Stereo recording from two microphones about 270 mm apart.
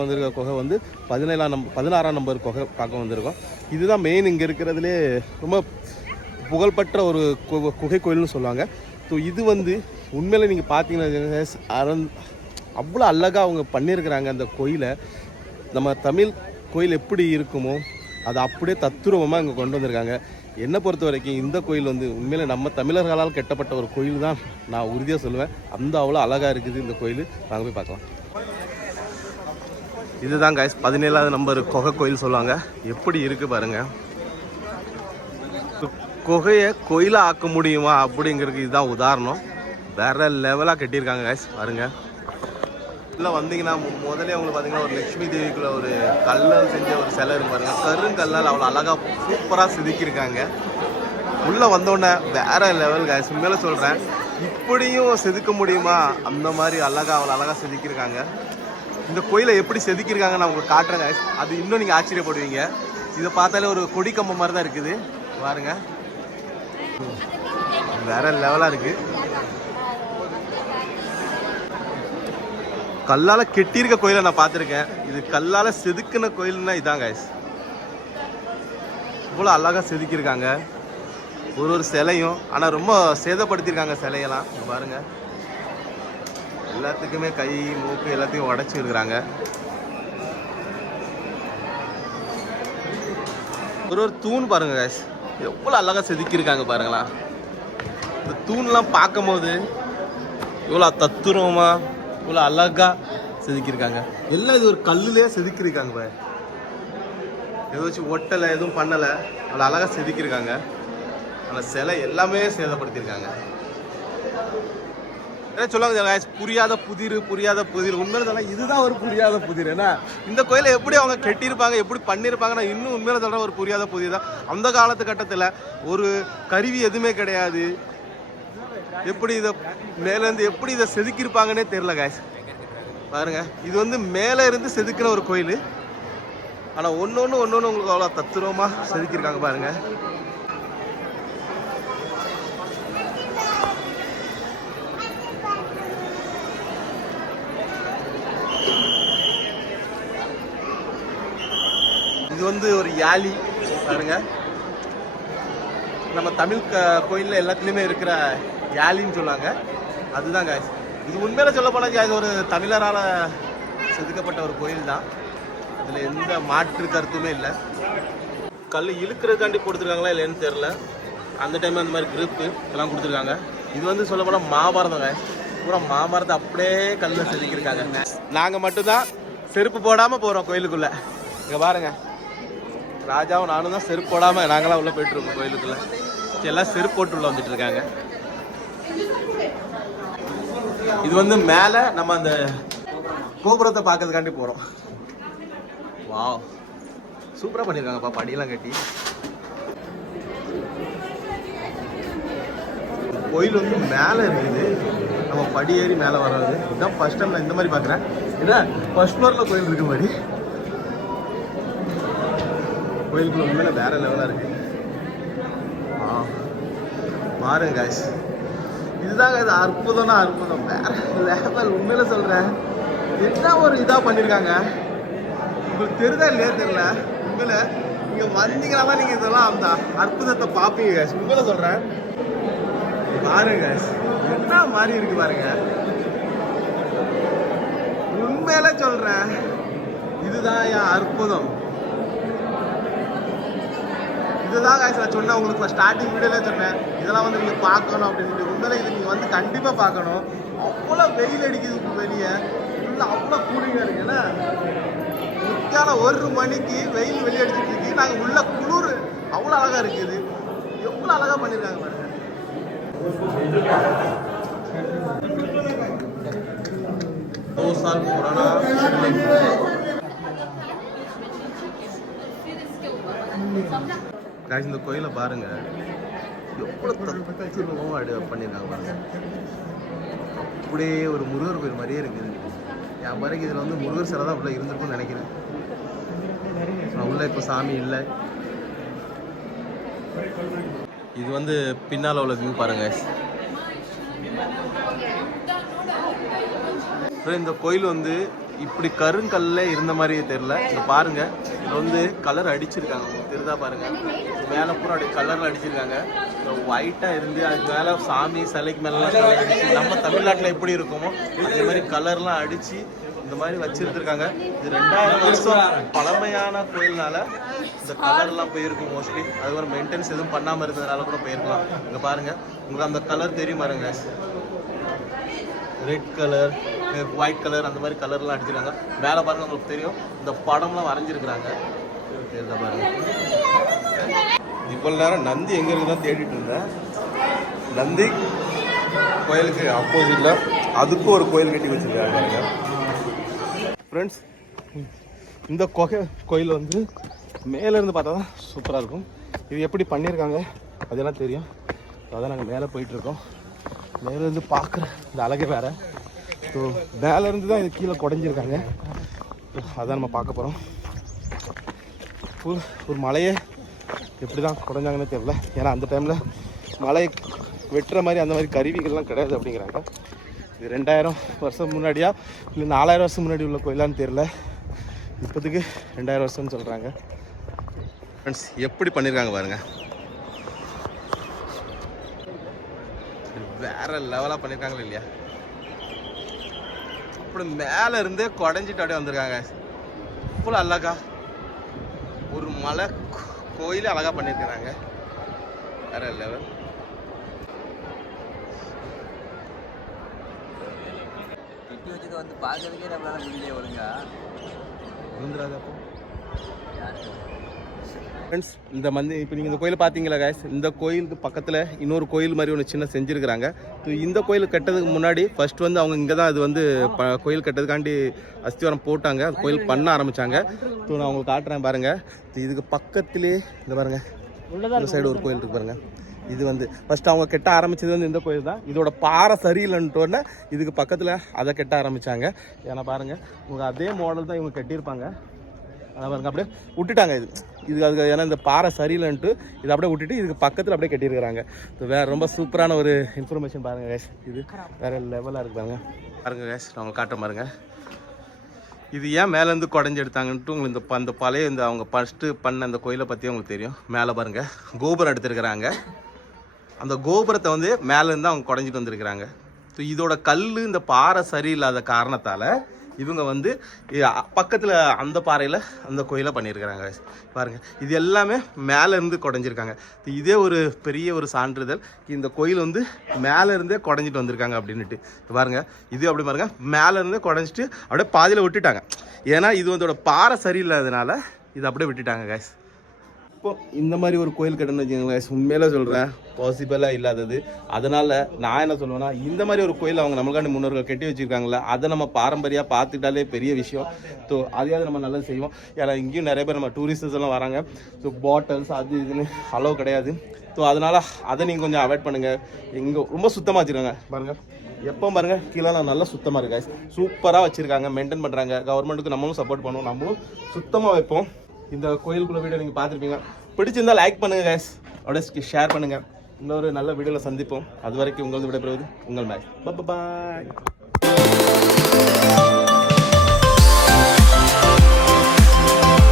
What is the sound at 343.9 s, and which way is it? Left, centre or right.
A man's voice, centre.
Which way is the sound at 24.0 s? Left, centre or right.
Centre.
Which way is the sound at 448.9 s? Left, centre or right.
Centre.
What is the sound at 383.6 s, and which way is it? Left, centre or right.
A man's voice, centre.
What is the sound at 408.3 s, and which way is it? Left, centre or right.
A man's voice, centre.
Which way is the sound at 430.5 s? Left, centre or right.
Centre.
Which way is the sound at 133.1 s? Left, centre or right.
Centre.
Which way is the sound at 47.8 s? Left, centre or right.
Centre.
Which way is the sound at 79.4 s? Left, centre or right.
Centre.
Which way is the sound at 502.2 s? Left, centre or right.
Centre.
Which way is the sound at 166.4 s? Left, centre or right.
Centre.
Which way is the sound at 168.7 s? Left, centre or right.
Centre.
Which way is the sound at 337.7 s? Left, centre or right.
Centre.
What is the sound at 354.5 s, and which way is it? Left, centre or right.
A man's voice, centre.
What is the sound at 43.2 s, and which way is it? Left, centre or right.
A man's voice, centre.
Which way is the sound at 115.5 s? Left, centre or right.
Centre.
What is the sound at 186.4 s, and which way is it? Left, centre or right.
Speech, centre.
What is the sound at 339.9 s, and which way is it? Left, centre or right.
A man's voice, centre.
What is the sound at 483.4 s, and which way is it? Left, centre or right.
Speech, centre.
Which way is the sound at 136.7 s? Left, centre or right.
Centre.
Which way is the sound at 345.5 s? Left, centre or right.
Centre.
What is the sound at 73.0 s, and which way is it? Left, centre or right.
Speech, centre.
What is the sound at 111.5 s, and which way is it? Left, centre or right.
A man's voice, centre.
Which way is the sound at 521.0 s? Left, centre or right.
Centre.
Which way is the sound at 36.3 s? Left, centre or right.
Centre.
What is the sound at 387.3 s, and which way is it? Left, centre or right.
A man's voice, centre.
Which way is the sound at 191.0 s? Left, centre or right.
Centre.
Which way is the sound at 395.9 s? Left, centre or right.
Centre.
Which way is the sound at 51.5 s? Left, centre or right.
Centre.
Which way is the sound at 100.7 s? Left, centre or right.
Centre.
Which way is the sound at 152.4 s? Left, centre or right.
Centre.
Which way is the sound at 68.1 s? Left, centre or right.
Centre.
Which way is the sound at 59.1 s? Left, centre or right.
Centre.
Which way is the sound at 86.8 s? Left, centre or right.
Centre.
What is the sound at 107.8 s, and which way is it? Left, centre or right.
A man's voice, centre.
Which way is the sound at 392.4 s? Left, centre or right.
Centre.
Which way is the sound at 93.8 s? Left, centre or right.
Centre.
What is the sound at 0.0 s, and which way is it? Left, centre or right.
A man's voice, centre.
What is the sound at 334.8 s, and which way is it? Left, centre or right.
A man's voice, centre.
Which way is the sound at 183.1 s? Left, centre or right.
Centre.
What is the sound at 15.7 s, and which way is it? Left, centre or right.
A man's voice, centre.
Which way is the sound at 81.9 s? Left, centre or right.
Centre.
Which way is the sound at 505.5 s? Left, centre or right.
Centre.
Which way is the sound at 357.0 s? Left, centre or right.
Centre.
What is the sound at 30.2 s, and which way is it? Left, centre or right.
A man's voice, centre.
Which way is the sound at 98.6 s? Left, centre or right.
Centre.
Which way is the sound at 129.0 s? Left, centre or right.
Centre.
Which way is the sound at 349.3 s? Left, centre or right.
Centre.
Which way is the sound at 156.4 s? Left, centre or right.
Centre.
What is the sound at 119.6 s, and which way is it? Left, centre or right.
A man's voice, centre.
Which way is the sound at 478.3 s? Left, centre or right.
Centre.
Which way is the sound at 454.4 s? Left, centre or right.
Centre.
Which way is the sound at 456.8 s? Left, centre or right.
Centre.